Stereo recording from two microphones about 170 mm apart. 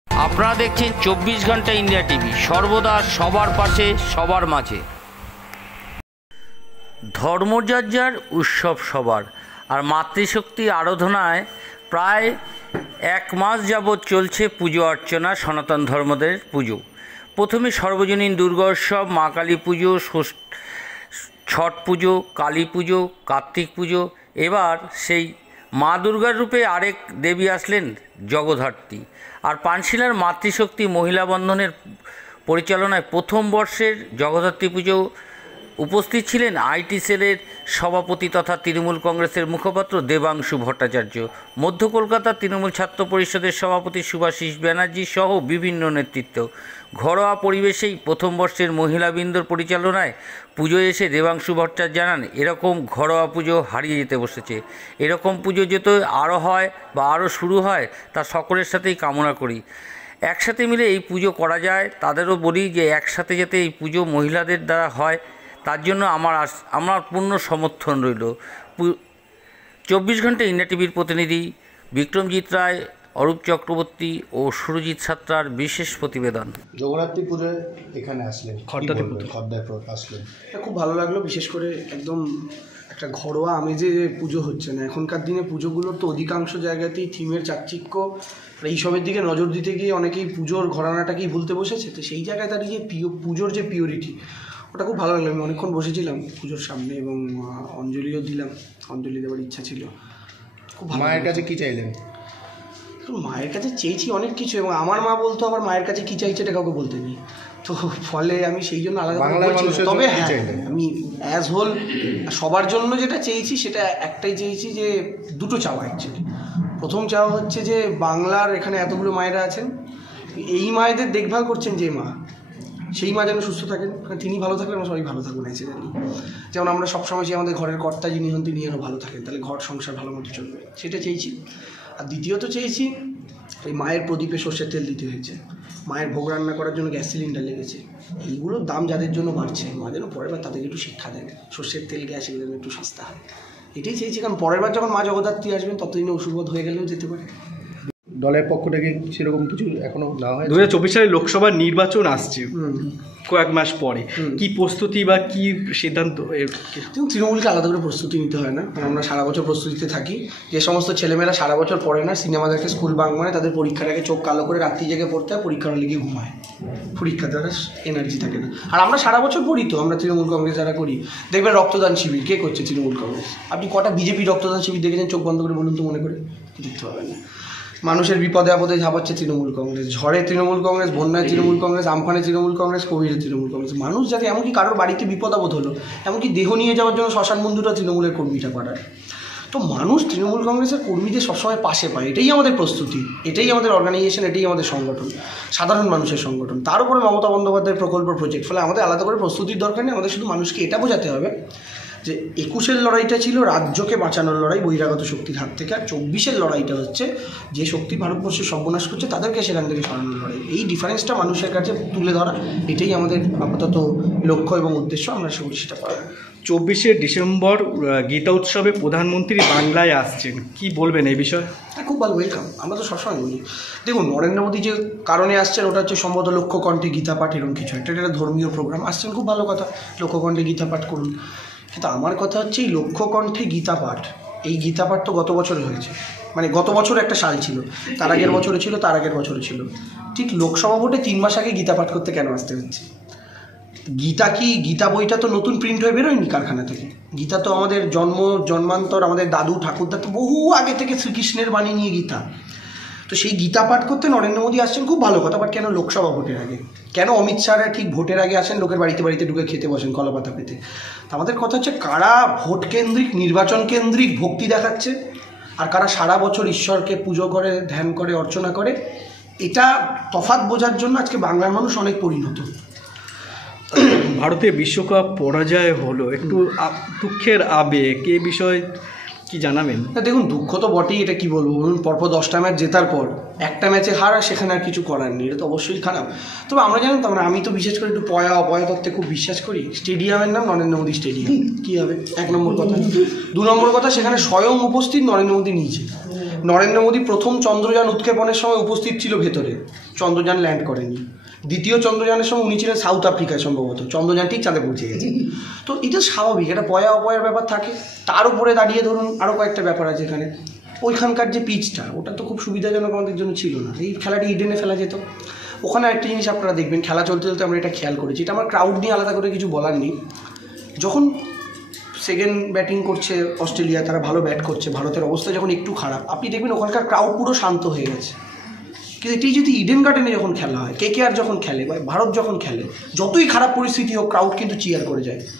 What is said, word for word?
আপনারা দেখছেন চব্বিশ ঘন্টা ইন্ডিয়া টিভি, সর্বদা সবার পাশে সবার মাঝে। ধর্মযার উৎসব সবার, আর মাতৃশক্তি আরাধনায় প্রায় এক মাস যাবৎ চলছে পুজো অর্চনা, সনাতন ধর্মদের পুজো। প্রথমে সর্বজনীন দুর্গা উৎসব, মা কালী পুজো, ছট পুজো, কালী পুজো, কার্তিক পুজো। এবার সেই মা দুর্গার রূপে আরেক দেবী আসলেন জগদ্ধাত্রী। আর পানশিলার মাতৃশক্তি মহিলা বন্ধনের পরিচালনায় প্রথম বর্ষের জগদ্ধাত্রী পুজো উপস্থিত ছিলেন আইটি সেলের সভাপতি তথা তৃণমূল কংগ্রেসের মুখপাত্র দেবাংশু ভট্টাচার্য, মধ্য কলকাতার তৃণমূল ছাত্র পরিষদের সভাপতি সুভাষিস ব্যানার্জি সহ বিভিন্ন নেতৃত্ব। ঘরোয়া পরিবেশেই প্রথম বর্ষের মহিলাবৃন্দর পরিচালনায় পুজোয় এসে দেবাংশু ভট্টাচার্য জানান, এরকম ঘরোয়া পুজো হারিয়ে যেতে বসেছে। এরকম পুজো যেতে আরও হয় বা আরও শুরু হয় তা সকলের সাথেই কামনা করি। একসাথে মিলে এই পুজো করা যায়, তাদেরও বলি যে একসাথে যাতে এই পুজো মহিলাদের দ্বারা হয় তার জন্য আমার আমার পূর্ণ সমর্থন রইল। চব্বিশ ঘন্টা ইন্ডিয়া টিভির প্রতিনিধি বিক্রমজিৎ রায়, অরূপ চক্রবর্তী ও সুরজিৎ সাত্রার বিশেষ প্রতিবেদন। জগদ্ধাত্রী পুজোয় এখানে আসলেন, খর্দায় আসলেন, খুব ভালো লাগলো। বিশেষ করে একদম একটা ঘরোয়া আমেজে পুজো হচ্ছে না। এখনকার দিনে পুজোগুলোর তো অধিকাংশ জায়গাতেই থিমের চাকচিক্য, এইসবের দিকে নজর দিতে গিয়ে অনেকেই পুজোর ঘরানাটাকেই ভুলতে বসেছে। তো সেই জায়গায় দাঁড়িয়ে পুজোর যে পিওরিটি, ওটা খুব ভালো লাগলো। আমি অনেকক্ষণ বসেছিলাম পুজোর সামনে এবং অঞ্জলিও দিলাম, অঞ্জলি দেওয়ার ইচ্ছা ছিল। খুব মায়ের কাছে কী চাইলেন? মায়ের কাছে চেয়েছি অনেক কিছু, এবং আমার মা বলতো আবার মায়ের কাছে কী চাইছে এটা কাউকে বলতে নেই। তো ফলে আমি সেই জন্য আলাদা বলছি। তবে হ্যাঁ, আমি অ্যাজ হোল সবার জন্য যেটা চেয়েছি সেটা একটাই চেয়েছি, যে দুটো চাওয়া অ্যাকচুয়ালি। প্রথম চাওয়া হচ্ছে যে বাংলার এখানে এতগুলো মায়েরা আছেন, এই মায়েদের দেখভাল করছেন যে মা, সেই মা যেন সুস্থ থাকেন, তিনি ভালো থাকলে আমরা সবাই ভালো থাকবো ন্যাচারালি। যেমন আমরা সবসময় চাই আমাদের ঘরের কর্তা যিনি হন তিনি যেন ভালো থাকেন, তাহলে ঘর সংসার ভালো মতো চলবে, সেটা চেয়েছি। আর দ্বিতীয়ত চেয়েছি, এই মায়ের প্রদীপে সর্ষের তেল দিতে হয়েছে, মায়ের ভোগ রান্না করার জন্য গ্যাস সিলিন্ডার লেগেছে, এইগুলোর দাম যাদের জন্য বাড়ছে, মা যেন পরের বার তাদেরকে একটু শিক্ষা দেন, সর্ষের তেল গ্যাস এগুলো যেন একটু সস্তা হয়, এটাই চেয়েছি। কারণ পরের বার যখন মা জগদ্ধাত্রী আসবেন ততদিনে অসুবোধ হয়ে গেলেও যেতে পারে। দলের পক্ষ থেকে সেরকম কিছু এখনো না হয়। দু হাজার চব্বিশ সালে লোকসভা নির্বাচন আসছে কয়েক মাস পরে, কি প্রস্তুতি বা কি সিদ্ধান্ত? তৃণমূলকে আলাদা করে প্রস্তুতি নিতে হয় না, কারণ আমরা সারা বছর প্রস্তুতিতে থাকি। যে সমস্ত ছেলেমেয়েরা সারা বছর পড়ে না, সিনেমা দেখে, স্কুল বাঙ্ক মানে, তাদের পরীক্ষার আগে চোখ কালো করে রাত্রি জেগে পড়তে হয়, পরীক্ষার হলে গিয়ে ঘুমায়, পরীক্ষা দ্বারা এনার্জি থাকে না। আর আমরা সারা বছর পড়ি তো, আমরা তৃণমূল কংগ্রেস যারা করি, দেখবেন রক্তদান শিবির কে করছে? তৃণমূল কংগ্রেস। আপনি কটা বিজেপি রক্তদান শিবির দেখেছেন চোখ বন্ধ করে বলুন তো, মনে করে দেখতে পাবেন না। মানুষের বিপদে আপদে ঝাঁপাচ্ছে তৃণমূল কংগ্রেস, ঝড়ে তৃণমূল কংগ্রেস, বন্যায় তৃণমূল কংগ্রেস, আমফানে তৃণমূল কংগ্রেস, কোভিডে তৃণমূল কংগ্রেস। মানুষ যাতে এমনকি কারোর বাড়িতে বিপদ আপদ হলো, এমনকি দেহ নিয়ে যাওয়ার জন্য শ্মশান বন্ধুরা তৃণমূলের কর্মীটা পাঠায়। তো মানুষ তৃণমূল কংগ্রেসের কর্মীদের সবসময় পাশে পায়, এটাই আমাদের প্রস্তুতি, এটাই আমাদের অর্গানাইজেশন, এটাই আমাদের সংগঠন, সাধারণ মানুষের সংগঠন। তার উপরে মমতা বন্দ্যোপাধ্যায়ের প্রকল্প প্রজেক্ট, ফলে আমাদের আলাদা করে প্রস্তুতির দরকার নেই। আমাদের শুধু মানুষকে এটা বোঝাতে হবে যে একুশের লড়াইটা ছিল রাজ্যকে বাঁচানোর লড়াই বহিরাগত শক্তির হাত থেকে, আর চব্বিশের লড়াইটা হচ্ছে যে শক্তি ভারতবর্ষের সর্বনাশ করছে তাদেরকে সেখান থেকে সরানোর লড়াই। এই ডিফারেন্সটা মানুষের কাছে তুলে ধরা, এটাই আমাদের আপাতত লক্ষ্য এবং উদ্দেশ্য। আমরা সেটা করি। চব্বিশে ডিসেম্বর গীতা উৎসবে প্রধানমন্ত্রী বাংলায় আসছেন, কি বলবেন এই বিষয়ে? হ্যাঁ, খুব ভালো, ওয়েলকাম। আমরা তো সবসময় বলি, দেখুন নরেন্দ্র মোদী যে কারণে আসছেন ওটা হচ্ছে সম্ভবত লক্ষ্যকণ্ঠে গীতা পাঠ এরকম কিছু একটা, এটা ধর্মীয় প্রোগ্রাম। আসছেন, খুব ভালো কথা, লক্ষ্যকণ্ঠে গীতা পাঠ করুন। কিন্তু আমার কথা হচ্ছে এই লক্ষ্যকণ্ঠে গীতা পাঠ, এই গীতা পাঠ তো গত বছরে হয়েছে, মানে গত বছর একটা সাল ছিল, তার আগের বছরে ছিল, তার আগের বছরে ছিল। ঠিক লোকসভা ভোটে তিন মাস আগে গীতা পাঠ করতে কেন আসতে হচ্ছে? গীতা কি, গীতা বইটা তো নতুন প্রিন্ট হয়ে বেরোয়নি কারখানা থেকে। গীতা তো আমাদের জন্ম জন্মান্তর, আমাদের দাদু ঠাকুরদা তো বহু আগে থেকে শ্রীকৃষ্ণের বাণী নিয়ে গীতা। তো সেই গীতা পাঠ করতে নরেন্দ্র মোদী আসছেন, খুব ভালো কথা। বাট কেন লোকসভা ভোটের আগে? কেন অমিত শাহরা ঠিক ভোটের আগে আসেন, লোকের বাড়িতে বাড়িতে ঢুকে খেতে বসেন কলাপাতা পেতে? আমাদের কথা হচ্ছে কারা ভোট কেন্দ্রিক, নির্বাচন কেন্দ্রিক ভক্তি দেখাচ্ছে, আর কারা সারা বছর ঈশ্বরকে পুজো করে, ধ্যান করে, অর্চনা করে, এটা তফাৎ বোঝার জন্য আজকে বাংলার মানুষ অনেক পরিণত। ভারতে বিশ্বকাপ পরাজয় হলো, একটু দুঃখের আবেগ, এ বিষয়ে কি জানাবেন? না দেখুন, দুঃখ তো বটেই, এটা কি বলবো বলুন, পরপর দশটা ম্যাচ জেতার পর একটা ম্যাচে হারা, সেখানে আর কিছু করার নেই, এটা তো অবশ্যই খারাপ। তবে আমরা জানেন তো, আমি তো বিশেষ করে একটু পয়া অপয়া তত্ত্বে খুব বিশ্বাস করি। স্টেডিয়ামের নাম নরেন্দ্র মোদী স্টেডিয়াম, কী হবে এক নম্বর কথা। দু নম্বর কথা, সেখানে স্বয়ং উপস্থিত নরেন্দ্র মোদী নিজে। নরেন্দ্র মোদী প্রথম চন্দ্রযান উৎক্ষেপণের সময় উপস্থিত ছিল ভেতরে, চন্দ্রযান ল্যান্ড করেনি। দ্বিতীয় চন্দ্রযানের সময় উনি ছিলেন সাউথ আফ্রিকায়, সম্ভবত চন্দ্রযান ঠিক চাঁদে পৌঁছে গেছে। তো এটা স্বাভাবিক, একটা পয়া অপয়ার ব্যাপার থাকে। তার উপরে দাঁড়িয়ে ধরুন আরও কয়েকটা ব্যাপার আছে এখানে। ওইখানকার যে পিচটা, ওটা তো খুব সুবিধাজনক আমাদের জন্য ছিল না। এই খেলাটি ইডেনে ফেলা যেত। ওখানে একটা জিনিস আপনারা দেখবেন, খেলা চলতে চলতে আমরা এটা খেয়াল করেছি, এটা আমার ক্রাউড নিয়ে আলাদা করে কিছু বলার নেই। যখন সেকেন্ড ব্যাটিং করছে অস্ট্রেলিয়া, তারা ভালো ব্যাট করছে, ভারতের অবস্থা যখন একটু খারাপ, আপনি দেখবেন ওখানকার ক্রাউড পুরো শান্ত হয়ে গেছে। কিন্তু এটি যদি ইডেন গার্ডেনে যখন খেলা হয়, কে কে আর যখন খেলে বা ভারত যখন খেলে, যতই খারাপ পরিস্থিতি হোক, ক্রাউড কিন্তু চিয়ার করে যায়।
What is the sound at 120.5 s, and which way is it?
A man's voice, 5° right (ahead or behind).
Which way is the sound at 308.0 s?
5° right (ahead or behind).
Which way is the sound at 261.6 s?
Centre (ahead or behind).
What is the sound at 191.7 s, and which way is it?
Speech, 35° right (ahead or behind).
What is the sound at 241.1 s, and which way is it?
A man's voice, 5° right (ahead or behind).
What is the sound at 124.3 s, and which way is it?
A man's voice, 5° right (ahead or behind).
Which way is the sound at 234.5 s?
Centre (ahead or behind).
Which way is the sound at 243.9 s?
Centre (ahead or behind).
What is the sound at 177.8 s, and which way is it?
A man's voice, centre (ahead or behind).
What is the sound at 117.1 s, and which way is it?
A man's voice, 5° right (ahead or behind).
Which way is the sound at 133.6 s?
5° right (ahead or behind).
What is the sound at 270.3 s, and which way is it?
A man's voice, 30° right (ahead or behind).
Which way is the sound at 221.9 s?
5° right (ahead or behind).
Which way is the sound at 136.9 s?
30° right (ahead or behind).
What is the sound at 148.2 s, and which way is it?
Speech, 90° right.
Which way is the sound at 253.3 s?
Centre (ahead or behind).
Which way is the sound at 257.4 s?
Centre (ahead or behind).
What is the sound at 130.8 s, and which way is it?
Speech, 30° right (ahead or behind).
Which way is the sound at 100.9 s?
75° right (ahead or behind).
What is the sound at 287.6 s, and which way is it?
A man's voice, centre (ahead or behind).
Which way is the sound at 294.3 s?
Centre (ahead or behind).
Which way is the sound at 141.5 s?
30° right (ahead or behind).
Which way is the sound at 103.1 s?
5° right (ahead or behind).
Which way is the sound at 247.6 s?
5° right (ahead or behind).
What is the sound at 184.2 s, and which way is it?
A man's voice, 5° right (ahead or behind).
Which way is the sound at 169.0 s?
5° right (ahead or behind).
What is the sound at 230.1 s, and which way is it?
A man's voice, 5° right (ahead or behind).